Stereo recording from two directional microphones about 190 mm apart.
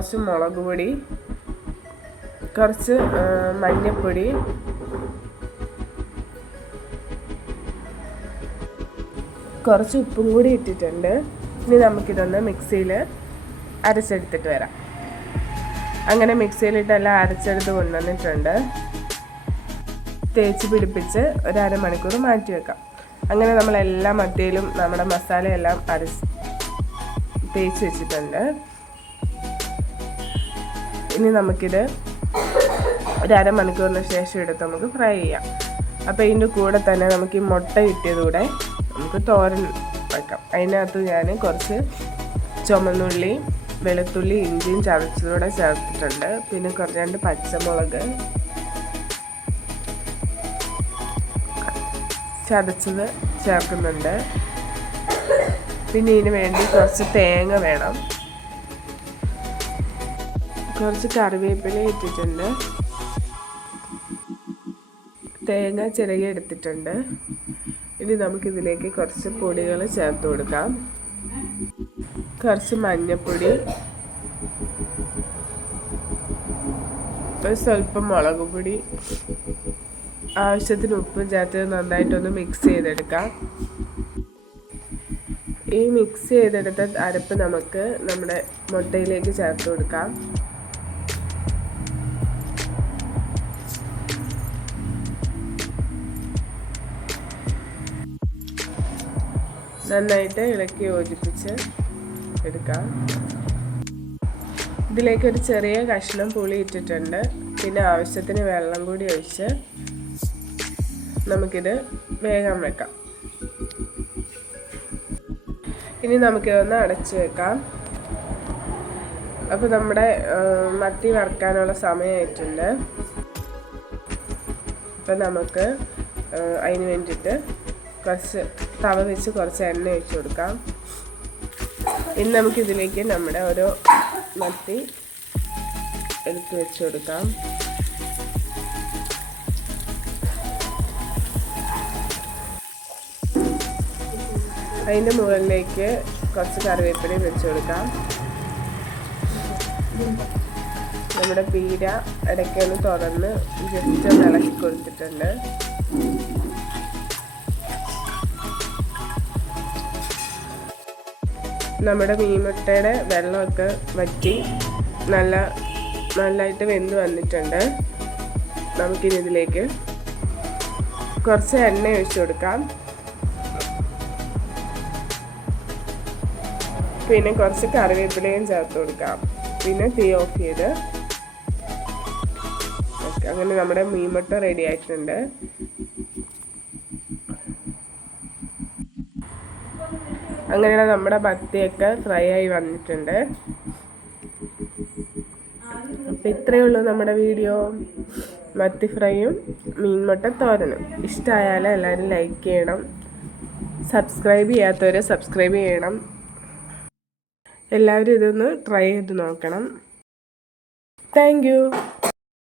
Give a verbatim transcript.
കുറച്ച് മുളക് പൊടി, കുറച്ച് മഞ്ഞൾപ്പൊടി, കുറച്ച് ഉപ്പും കൂടി ഇട്ടിട്ടുണ്ട്. ഇനി നമുക്കിതൊന്ന് മിക്സിയിൽ അരച്ചെടുത്തിട്ട് വരാം. അങ്ങനെ മിക്സിയിലിട്ടെല്ലാം അരച്ചെടുത്ത് കൊണ്ടുവന്നിട്ടുണ്ട്. തേച്ച് പിടിപ്പിച്ച് ഒരു അരമണിക്കൂർ മാറ്റി വെക്കാം. അങ്ങനെ നമ്മളെല്ലാ മത്തിയിലും നമ്മുടെ മസാലയെല്ലാം അരച്ച് തേച്ച് വെച്ചിട്ടുണ്ട്. ഇനി നമുക്കിത് ഒരു അരമണിക്കൂറിന് ശേഷം എടുത്ത് നമുക്ക് ഫ്രൈ ചെയ്യാം. അപ്പോൾ ഇതിൻ്റെ കൂടെ തന്നെ നമുക്ക് ഈ മുട്ട കിട്ടിയതുകൂടെ നമുക്ക് തോരൻ വെക്കാം. അതിനകത്ത് ഞാൻ കുറച്ച് ചുമന്നുള്ളി, വെളുത്തുള്ളി, ഇഞ്ചിയും ചതച്ചതൂടെ ചേർത്തിട്ടുണ്ട്. പിന്നെ കുറച്ച് രണ്ട് പച്ചമുളക് ചതച്ചത് ചേർക്കുന്നുണ്ട്. പിന്നെ ഇതിന് വേണ്ടി കുറച്ച് തേങ്ങ വേണം. കുറച്ച് കറിവേപ്പില ഇട്ടിട്ടുണ്ട്. തേങ്ങ ചിരകി എടുത്തിട്ടുണ്ട്. ഇനി നമുക്കിതിലേക്ക് കുറച്ച് പൊടികൾ ചേർത്ത് കൊടുക്കാം. കുറച്ച് മഞ്ഞൾപ്പൊടി, ഒരു സ്വല്പം മുളക് പൊടി, ആവശ്യത്തിന് ഉപ്പും ചേർത്ത് നന്നായിട്ടൊന്ന് മിക്സ് ചെയ്തെടുക്കാം. ഈ മിക്സ് ചെയ്തെടുത്ത അരപ്പ് നമുക്ക് നമ്മുടെ മുട്ടയിലേക്ക് ചേർത്ത് കൊടുക്കാം. നന്നായിട്ട് ഇളക്കി യോജിപ്പിച്ച് എടുക്കാം. ഇതിലേക്കൊരു ചെറിയ കഷ്ണം പുളി ഇട്ടിട്ടുണ്ട്. പിന്നെ ആവശ്യത്തിന് വെള്ളം കൂടി ഒഴിച്ച് നമുക്കിത് വേഗം വെക്കാം. ഇനി നമുക്കിതൊന്ന് അടച്ച് വെക്കാം. അപ്പോൾ നമ്മുടെ മത്തി വറുക്കാനുള്ള സമയമായിട്ടുണ്ട്. അപ്പം നമുക്ക് അതിന് വേണ്ടിയിട്ട് കുറച്ച് തവ വെച്ച് കുറച്ച് എണ്ണ ഒഴിച്ച് കൊടുക്കാം. ഇനി നമുക്കിതിലേക്ക് നമ്മുടെ ഓരോ മത്തി എടുത്ത് വെച്ച് കൊടുക്കാം. അതിൻ്റെ മുകളിലേക്ക് കുറച്ച് കറിവേപ്പിലയും വെച്ച് കൊടുക്കാം. നമ്മുടെ പീര ഇടയ്ക്കൊന്ന് തുറന്ന് ജസ്റ്റ് ഒന്ന് ഇളക്കി കൊടുത്തിട്ടുണ്ട്. നമ്മുടെ മീൻമുട്ടയുടെ വെള്ളമൊക്കെ വറ്റി നല്ല നല്ലതായിട്ട് വെന്ത് വന്നിട്ടുണ്ട്. നമുക്കിനി ഇതിലേക്ക് കുറച്ച് എണ്ണ ഒഴിച്ച് കൊടുക്കാം. പിന്നെ കുറച്ച് കറിവേപ്പിലയും ചേർത്ത് കൊടുക്കാം. പിന്നെ തീ ഓഫ് ചെയ്ത് അങ്ങനെ നമ്മുടെ മീൻമുട്ട റെഡി ആയിട്ടുണ്ട്. അങ്ങനെയാണ് നമ്മുടെ മത്തിയൊക്കെ ഫ്രൈ ആയി വന്നിട്ടുണ്ട്. അപ്പം ഇത്രയേ ഉള്ളൂ നമ്മുടെ വീഡിയോ. മത്തി ഫ്രൈയും മീൻമുട്ട തോരനും. ഇഷ്ടമായാൽ എല്ലാവരും ലൈക്ക് ചെയ്യണം. സബ്സ്ക്രൈബ് ചെയ്യാത്തവർ സബ്സ്ക്രൈബ് ചെയ്യണം. എല്ലാവരും ഇതൊന്ന് ട്രൈ ചെയ്ത് നോക്കണം. Thank you.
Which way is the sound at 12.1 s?
15° right (ahead or behind).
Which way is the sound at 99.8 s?
Centre (ahead or behind).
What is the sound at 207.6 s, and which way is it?
A woman's voice, 15° right (ahead or behind).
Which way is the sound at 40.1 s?
Centre (ahead or behind).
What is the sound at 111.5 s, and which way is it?
Speech, centre (ahead or behind).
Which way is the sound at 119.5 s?
10° right (ahead or behind).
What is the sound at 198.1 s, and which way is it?
A woman's voice, centre (ahead or behind).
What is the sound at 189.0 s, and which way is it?
Vehicle, centre (ahead or behind).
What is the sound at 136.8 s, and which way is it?
Speech, 15° right (ahead or behind).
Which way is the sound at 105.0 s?
Centre (ahead or behind).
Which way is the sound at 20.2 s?
Centre (ahead or behind).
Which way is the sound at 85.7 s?
5° right (ahead or behind).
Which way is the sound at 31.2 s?
15° right (ahead or behind).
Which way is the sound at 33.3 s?
10° right (ahead or behind).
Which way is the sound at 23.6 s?
10° right (ahead or behind).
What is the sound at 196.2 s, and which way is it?
A woman's voice, 15° right (ahead or behind).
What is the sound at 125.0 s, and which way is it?
Speech, 10° right (ahead or behind).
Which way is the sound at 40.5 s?
10° right (ahead or behind).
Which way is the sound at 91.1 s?
Centre (ahead or behind).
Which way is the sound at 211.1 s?
15° right (ahead or behind).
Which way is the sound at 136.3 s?
5° right (ahead or behind).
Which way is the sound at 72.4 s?
5° right (ahead or behind).